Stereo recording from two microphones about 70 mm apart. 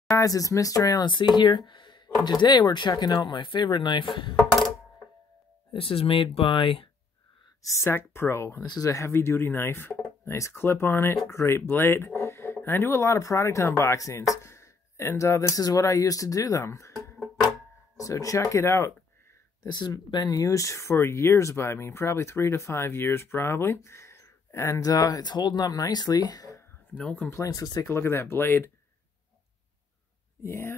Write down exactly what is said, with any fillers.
Guys, it's Mister Alan C here, and today we're checking out my favorite knife. This is made by SecPro. This is a heavy-duty knife. Nice clip on it, great blade. And I do a lot of product unboxings, and uh, this is what I use to do them. So check it out. This has been used for years by me, probably three to five years probably. And uh, it's holding up nicely. No complaints. Let's take a look at that blade. Yeah.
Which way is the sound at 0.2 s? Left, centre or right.
Left.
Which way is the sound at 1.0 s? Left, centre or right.
Left.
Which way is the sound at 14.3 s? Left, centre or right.
Left.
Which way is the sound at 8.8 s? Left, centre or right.
Left.